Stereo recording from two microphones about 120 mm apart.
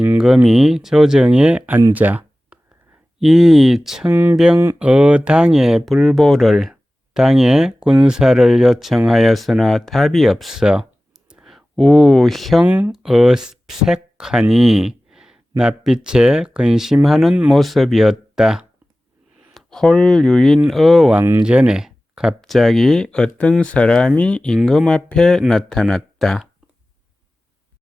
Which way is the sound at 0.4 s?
5° right (ahead or behind).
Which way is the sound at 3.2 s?
5° right (ahead or behind).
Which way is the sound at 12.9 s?
5° right (ahead or behind).